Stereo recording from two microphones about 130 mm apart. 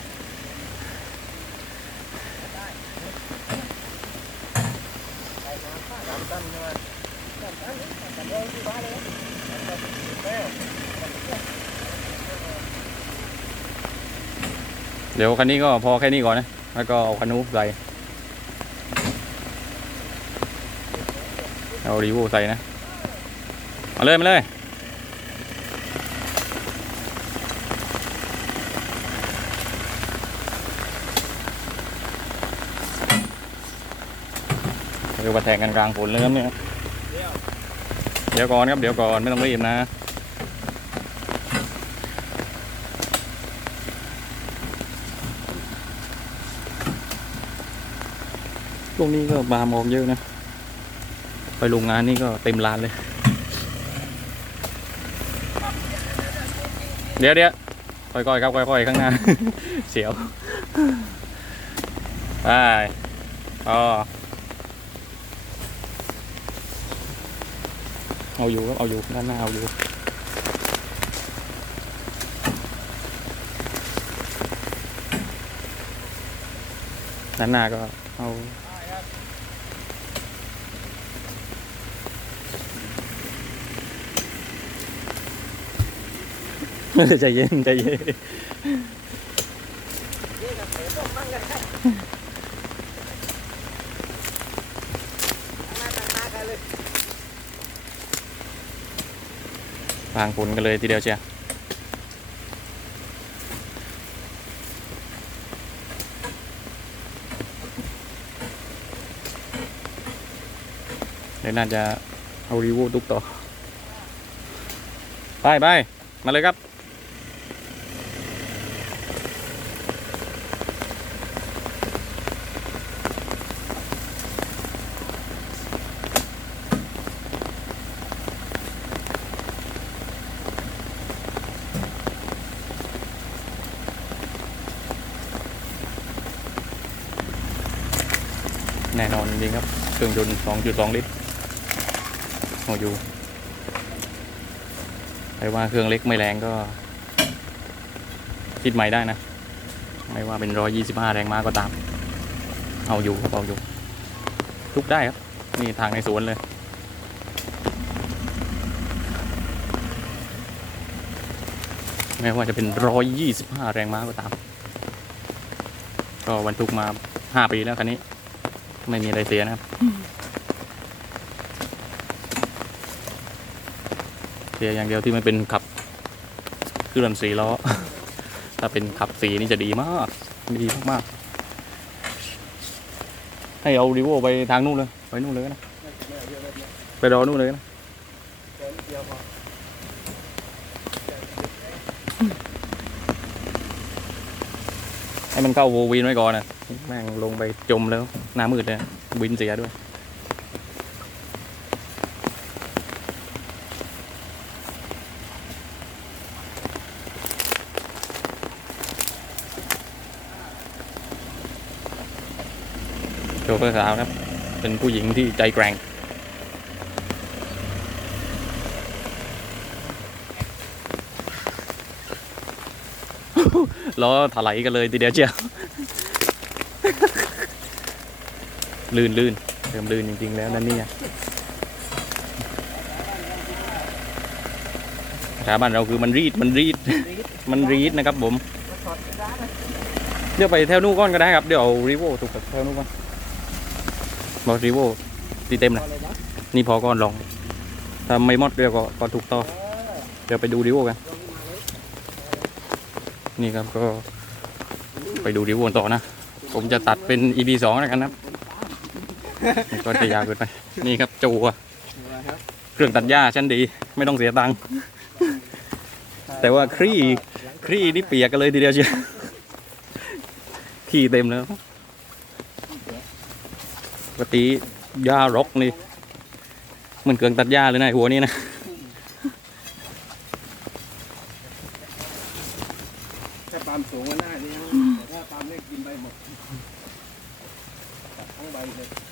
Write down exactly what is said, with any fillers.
ได้ใส่น้ำข้าวดำตันใช่ไหมดำตันดำตันเลยที่บ้านเลยเดี๋ยวคันนี้ก็พอแค่นี้ก่อนนะแล้วก็เอาคันนู้นใส่เอารีโวใส่นะมาเลยมาเลยเดี๋ยวมาแทงกันกลางฝนเลยครับเนี่ยเดี๋ยวก่อนครับเดี๋ยวก่อนไม่ต้องรีบนะพวกนี้ก็บามองเยอะนะไปโรงงานนี่ก็เต็มร้านเลยเดี๋ยวเดี๋ยวค่อยๆครับค่อยๆข้างหน้า เสียวไปอ๋อเอาอยู่ครับเอาอยู่ด้านหน้าเอาอยู่ด้านหน้าก็เอาใจเย็นใจเย็นพางฝุ่นกันเลยทีเดียวเชียวเดี๋ยวน่าจะเอารีวิวตุกต่อไปไปมาเลยครับแน่นอนจริงครับเครื่องยนต์ สองจุดสอง ลิตรโอ้อยู่ไม่ว่าเครื่องเล็กไม่แรงก็คิดใหม่ได้นะไม่ว่าเป็นหนึ่งร้อยยี่สิบห้าแรงม้าก็ตามเอาอยู่ครับเอาอยู่ทุกได้ครับนี่ทางในสวนเลยไม่ว่าจะเป็นหนึ่งร้อยยี่สิบห้าแรงม้าก็ตามก็บรรทุกมาห้าปีแล้วคันนี้ไม่มีอะไรเสียนะครับเสียอย่างเดียวที่ไม่เป็นขับเครื่องสี่ล้อถ้าเป็นขับสี่นี่จะดีมากดีมากๆให้เอารีโวไปทางนู้นเลยไปนู้นเลยนะไปรอนู้นเลยนะให้มันเข้าโววินไว้ก่อนนะแม่งลงไปจมแล้วหน้ามืดเลยวินเสียด้วยโชเฟอร์สาวครับเป็นผู้หญิงที่ใจแกร่งล้อถลายกันเลยทีเดียวเชียวลื่นลื่นเติมลื่นจริงๆแล้วนั่นนี่ภาษาบ้านเราคือมันรีดมันรีดมันรีดนะครับผมเดี๋ยวไปแถวนู้นก้อนก็ได้ครับเดี๋ยวเอารีโวถูกกับแถวนู้นก้อนบอกรีโวตีเต็มเลยนี่พอก้อนลองถ้าไม่หมดเดี๋ยวก็ก็ถูกต่อเดี๋ยวไปดูรีโวกันนี่ครับก็ไปดูรีโวต่อนะผมจะตัดเป็น อี บี สองแล้วกันครับก็จะยาวเกินไปนี่ครับจูเครื่องตัดหญ้าชั้นดีไม่ต้องเสียตังค์แต่ว่าครี่ครี่นี่เปียกกันเลยทีเดียวเชียวขี้เต็มแล้วปกติหญ้ารกนี่เหมือนเครื่องตัดหญ้าเลยนะหัวนี้นะถ้าปาล์มสูงก็น่าดีถ้าปาล์มเล็กกินใบหมดทั้งใบเลย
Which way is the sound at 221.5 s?
20° right (ahead or behind).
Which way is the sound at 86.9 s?
30° right (ahead or behind).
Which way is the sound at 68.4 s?
70° right (ahead or behind).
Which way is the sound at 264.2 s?
15° left (ahead or behind).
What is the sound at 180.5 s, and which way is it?
Speech, 30° left (ahead or behind).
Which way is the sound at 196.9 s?
15° left (ahead or behind).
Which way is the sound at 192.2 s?
10° left (ahead or behind).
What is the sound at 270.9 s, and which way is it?
Speech, 15° left (ahead or behind).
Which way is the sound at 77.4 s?
20° right (ahead or behind).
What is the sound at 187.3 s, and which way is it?
Speech, 20° left (ahead or behind).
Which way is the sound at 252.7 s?
15° left (ahead or behind).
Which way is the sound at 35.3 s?
20° right (ahead or behind).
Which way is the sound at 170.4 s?
20° left (ahead or behind).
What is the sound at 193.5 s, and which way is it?
Rain on surface, 65° left (ahead or behind).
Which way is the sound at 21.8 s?
5° right (ahead or behind).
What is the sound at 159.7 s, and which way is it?
Vehicle, 25° right (ahead or behind).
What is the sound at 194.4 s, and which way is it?
Rain on surface, 45° left (ahead or behind).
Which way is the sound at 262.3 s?
5° left (ahead or behind).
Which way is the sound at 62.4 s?
5° left (ahead or behind).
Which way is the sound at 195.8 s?
Centre (ahead or behind).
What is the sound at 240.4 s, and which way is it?
Speech, 15° left (ahead or behind).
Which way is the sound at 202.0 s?
35° right (ahead or behind).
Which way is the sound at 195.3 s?
20° right (ahead or behind).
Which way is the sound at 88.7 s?
5° right (ahead or behind).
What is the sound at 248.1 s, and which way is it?
Speech, 20° left (ahead or behind).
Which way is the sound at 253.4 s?
Centre (ahead or behind).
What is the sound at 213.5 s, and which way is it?
Speech, centre (ahead or behind).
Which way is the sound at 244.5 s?
Centre (ahead or behind).